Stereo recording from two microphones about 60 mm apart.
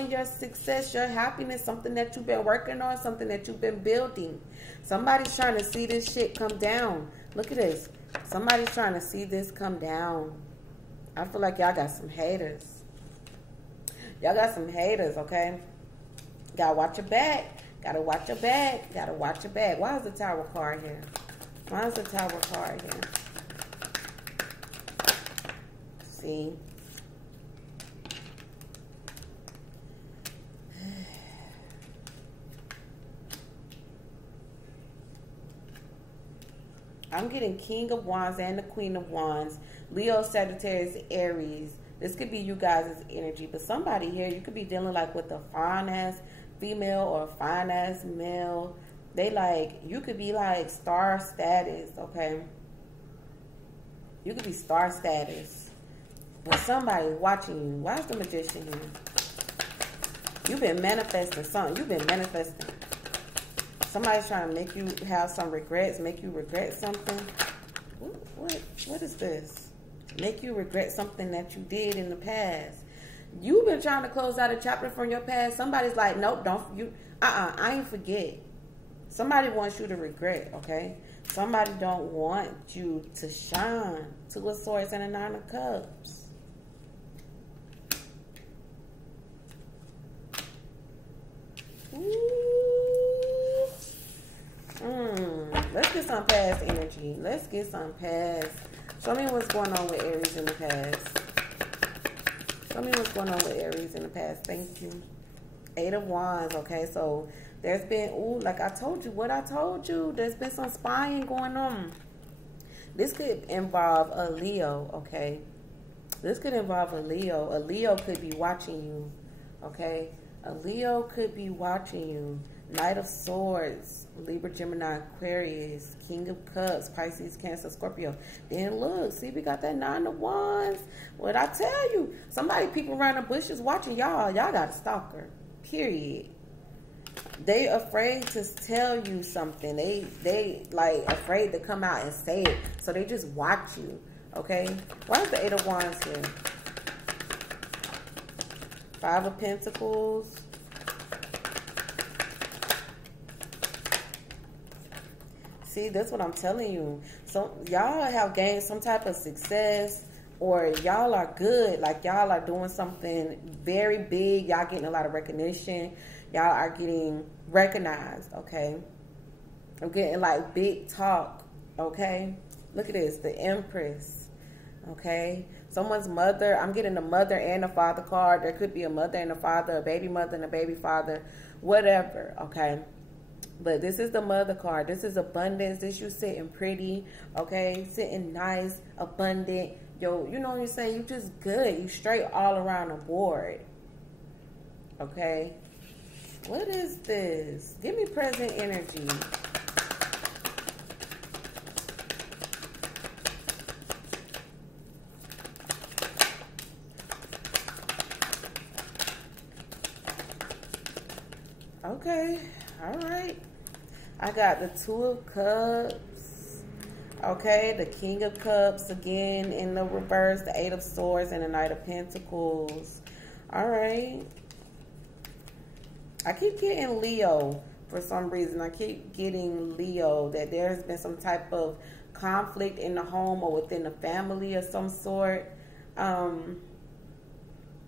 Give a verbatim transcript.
your success, your happiness, something that you've been working on, something that you've been building. Somebody's trying to see this shit come down. Look at this. Somebody's trying to see this come down. I feel like y'all got some haters. Y'all got some haters, okay? Gotta watch your back. Gotta watch your back. Gotta watch your back. Why is the Tower card here? Why is the Tower card here? See? I'm getting King of Wands and the Queen of Wands. Leo, Sagittarius, Aries. This could be you guys' energy. But somebody here, you could be dealing like with a fine-ass female or a fine-ass male. They like, you could be like star status, okay? You could be star status. But somebody's watching you. Why is the Magician here? You've been manifesting something. You've been manifesting. Somebody's trying to make you have some regrets, make you regret something. What, what, what is this? Make you regret something that you did in the past. You've been trying to close out a chapter from your past. Somebody's like, nope, don't you, uh-uh, I ain't forget. Somebody wants you to regret, okay? Somebody don't want you to shine. Two of Swords and a Nine of Cups. Ooh. Mm, let's get some past energy. Let's get some past. Show me what's going on with Aries in the past. Show me what's going on with Aries in the past. Thank you. Eight of Wands. Okay, so there's been, ooh, like I told you, what I told you. There's been some spying going on. This could involve a Leo, okay? This could involve a Leo. A Leo could be watching you, okay? A Leo could be watching you. Knight of Swords, Libra, Gemini, Aquarius, King of Cups, Pisces, Cancer, Scorpio. Then look, see, we got that Nine of Wands. What I tell you, somebody, people around the bushes watching y'all. Y'all got a stalker, period. They afraid to tell you something. They, they like afraid to come out and say it. So they just watch you, okay? Why is the Eight of Wands here? Five of Pentacles. See, that's what I'm telling you. So y'all have gained some type of success, or y'all are good. Like y'all are doing something very big. Y'all getting a lot of recognition. Y'all are getting recognized, okay? I'm getting like big talk, okay? Look at this, the Empress, okay? Someone's mother, I'm getting the mother and the father card. There could be a mother and a father, a baby mother and a baby father, whatever, okay? But this is the mother card. This is abundance. This you sitting pretty, okay? Sitting nice, abundant. Yo, you know what I'm saying? You just good. You straight all around the board, okay? What is this? Give me present energy. Okay, all right. I got the Two of Cups, okay, the King of Cups again in the reverse, the Eight of Swords, and the Knight of Pentacles. All right. I keep getting Leo for some reason. I keep getting Leo, that there has been some type of conflict in the home or within the family of some sort. Um,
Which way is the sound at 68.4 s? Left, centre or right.
Left.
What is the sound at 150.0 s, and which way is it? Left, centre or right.
Speech, left.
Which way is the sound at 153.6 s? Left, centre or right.
Left.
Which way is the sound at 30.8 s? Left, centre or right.
Left.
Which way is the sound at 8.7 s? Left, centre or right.
Left.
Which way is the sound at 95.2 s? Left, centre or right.
Left.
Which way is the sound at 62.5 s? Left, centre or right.
Left.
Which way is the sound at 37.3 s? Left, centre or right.
Left.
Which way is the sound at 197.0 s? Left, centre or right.
Left.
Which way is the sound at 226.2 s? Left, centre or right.
Left.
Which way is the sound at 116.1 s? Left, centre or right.
Left.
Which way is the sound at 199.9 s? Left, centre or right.
Left.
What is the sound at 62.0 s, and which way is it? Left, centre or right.
Speech, left.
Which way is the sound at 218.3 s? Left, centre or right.
Left.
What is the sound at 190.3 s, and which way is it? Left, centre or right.
A woman's voice, left.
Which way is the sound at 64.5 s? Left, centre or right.
Left.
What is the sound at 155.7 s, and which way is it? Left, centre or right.
A woman's voice, left.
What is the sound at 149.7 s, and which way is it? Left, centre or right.
Speech, left.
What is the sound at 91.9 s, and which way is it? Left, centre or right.
Howl, left.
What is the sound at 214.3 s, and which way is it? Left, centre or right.
A woman's voice, left.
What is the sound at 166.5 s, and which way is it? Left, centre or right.
A woman's voice, left.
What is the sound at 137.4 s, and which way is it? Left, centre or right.
A woman's voice, left.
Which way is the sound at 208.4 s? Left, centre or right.
Left.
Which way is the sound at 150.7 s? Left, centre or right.
Left.